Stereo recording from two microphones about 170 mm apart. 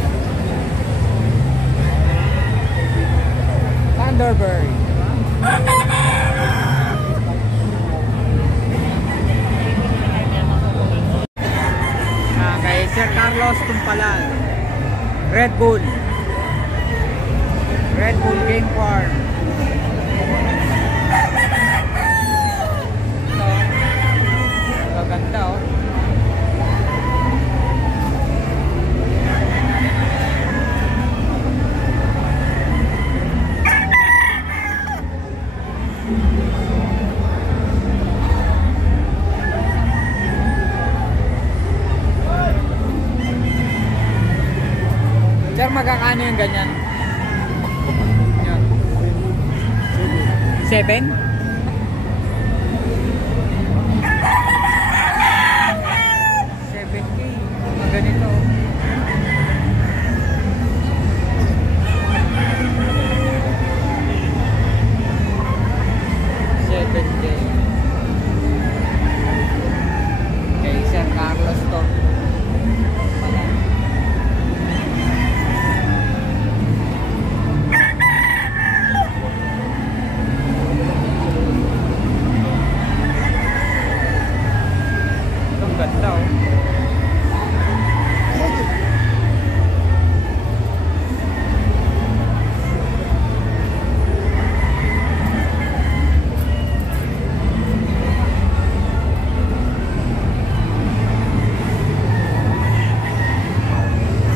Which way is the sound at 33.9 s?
75° left (ahead or behind).